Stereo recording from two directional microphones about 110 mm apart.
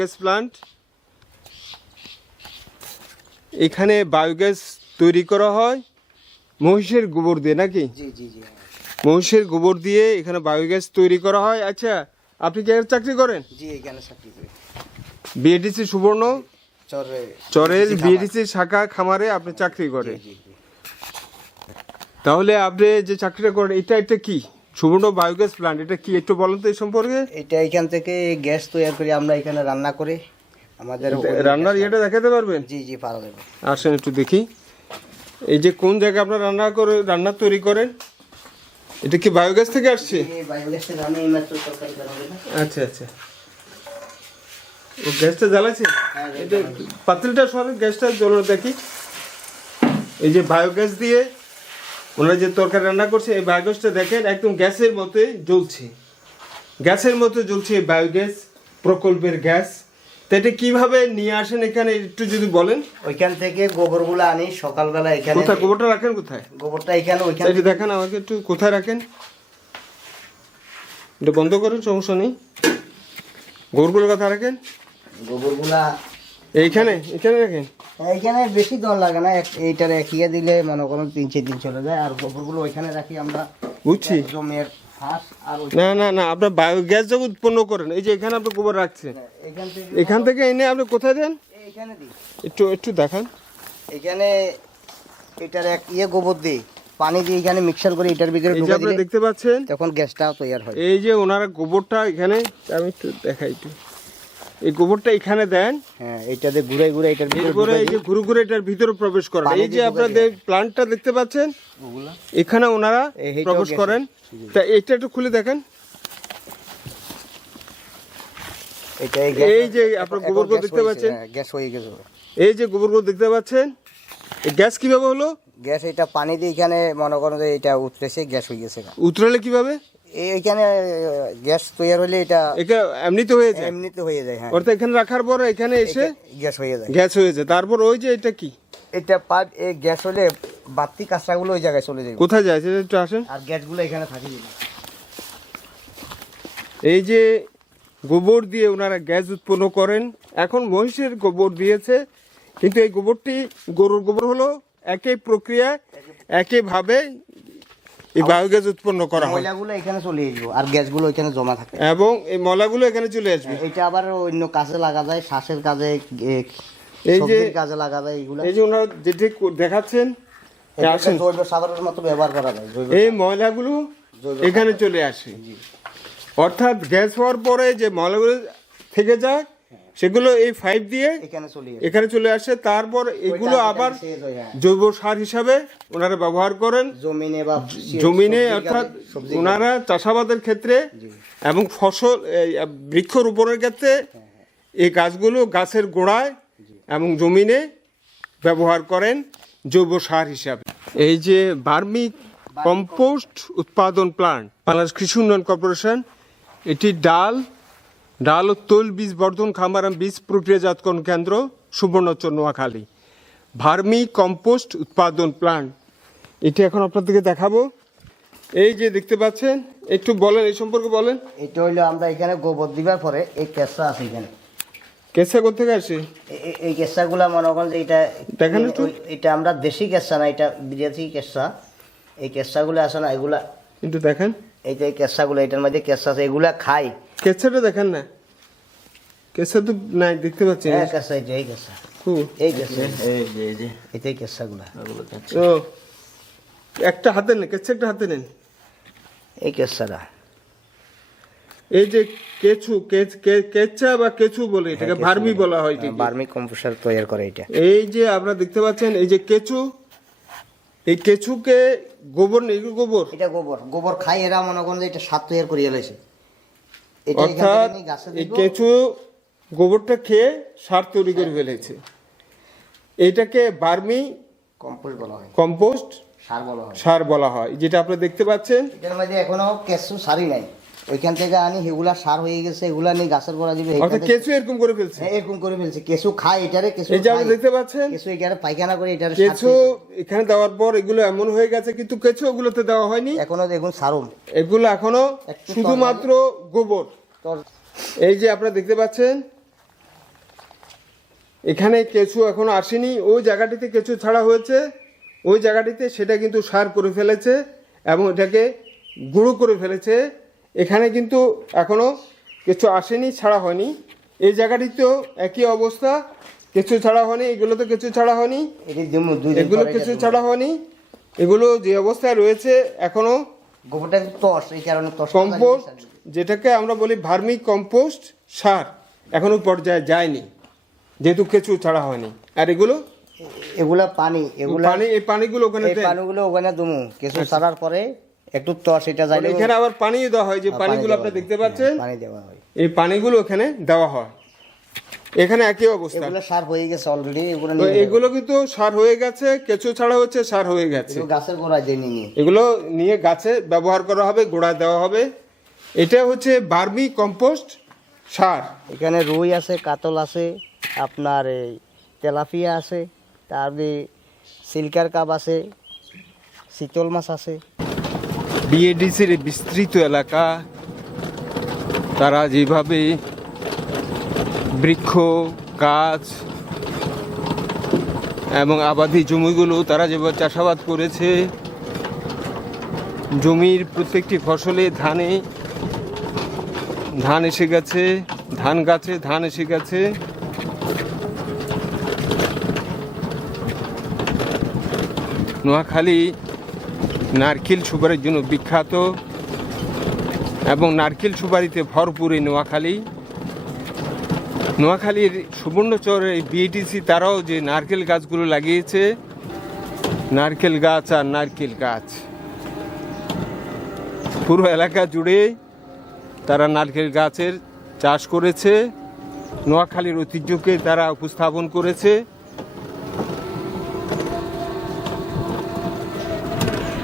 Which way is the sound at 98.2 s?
30° right (ahead or behind).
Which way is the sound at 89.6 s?
25° left (ahead or behind).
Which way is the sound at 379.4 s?
Centre (ahead or behind).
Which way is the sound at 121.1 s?
35° left (ahead or behind).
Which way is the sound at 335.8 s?
40° right (ahead or behind).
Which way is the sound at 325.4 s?
10° right (ahead or behind).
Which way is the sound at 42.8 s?
10° right (ahead or behind).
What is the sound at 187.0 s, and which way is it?
Speech, 40° right (ahead or behind).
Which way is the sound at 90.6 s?
5° right (ahead or behind).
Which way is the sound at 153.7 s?
40° left (ahead or behind).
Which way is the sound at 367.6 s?
45° left (ahead or behind).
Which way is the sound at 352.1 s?
5° right (ahead or behind).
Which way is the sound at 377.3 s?
50° left (ahead or behind).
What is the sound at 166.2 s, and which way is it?
A man's voice, 25° right (ahead or behind).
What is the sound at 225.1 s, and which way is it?
Speech, 5° right (ahead or behind).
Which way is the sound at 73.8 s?
Centre (ahead or behind).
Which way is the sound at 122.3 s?
5° left (ahead or behind).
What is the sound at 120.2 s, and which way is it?
Speech, 30° left (ahead or behind).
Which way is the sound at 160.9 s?
40° right (ahead or behind).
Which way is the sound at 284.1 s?
15° right (ahead or behind).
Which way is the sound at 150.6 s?
25° left (ahead or behind).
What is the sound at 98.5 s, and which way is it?
Speech, centre (ahead or behind).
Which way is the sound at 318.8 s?
40° right (ahead or behind).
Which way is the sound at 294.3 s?
5° right (ahead or behind).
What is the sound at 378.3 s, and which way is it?
Speech, centre (ahead or behind).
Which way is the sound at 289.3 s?
10° right (ahead or behind).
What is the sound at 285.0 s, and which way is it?
Speech, 35° right (ahead or behind).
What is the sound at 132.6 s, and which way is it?
A man's voice, centre (ahead or behind).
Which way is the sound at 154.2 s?
25° left (ahead or behind).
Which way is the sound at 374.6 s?
10° left (ahead or behind).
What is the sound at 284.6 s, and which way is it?
Speech, 15° right (ahead or behind).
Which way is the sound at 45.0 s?
5° right (ahead or behind).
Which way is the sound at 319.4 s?
10° right (ahead or behind).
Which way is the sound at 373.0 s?
50° left (ahead or behind).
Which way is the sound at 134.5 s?
10° right (ahead or behind).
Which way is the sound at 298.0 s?
10° right (ahead or behind).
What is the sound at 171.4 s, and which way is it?
A man's voice, 20° right (ahead or behind).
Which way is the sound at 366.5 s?
25° right (ahead or behind).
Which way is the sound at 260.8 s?
5° right (ahead or behind).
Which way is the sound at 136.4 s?
25° left (ahead or behind).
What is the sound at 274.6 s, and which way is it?
Speech, 35° right (ahead or behind).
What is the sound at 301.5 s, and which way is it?
Speech, 15° right (ahead or behind).